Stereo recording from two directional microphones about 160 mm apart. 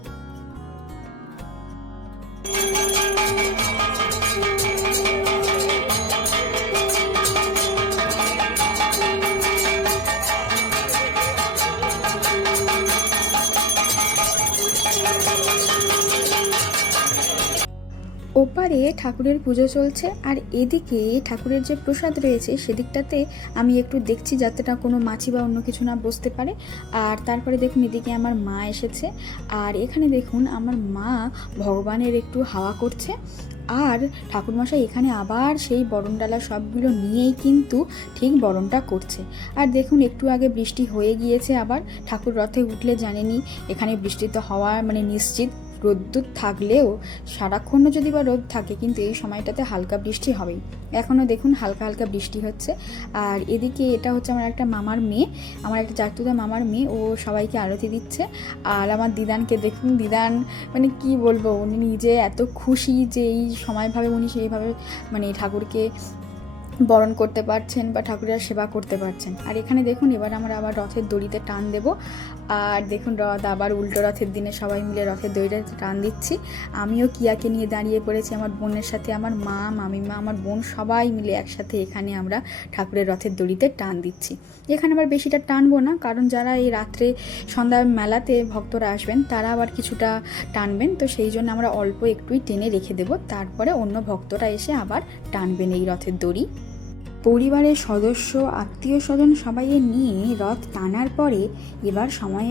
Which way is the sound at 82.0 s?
25° left (ahead or behind).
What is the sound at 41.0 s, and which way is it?
A woman's voice, 25° left (ahead or behind).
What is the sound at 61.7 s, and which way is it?
Speech, 25° left (ahead or behind).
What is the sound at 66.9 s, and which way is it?
Speech, 25° left (ahead or behind).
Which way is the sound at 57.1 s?
25° left (ahead or behind).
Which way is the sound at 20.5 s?
25° left (ahead or behind).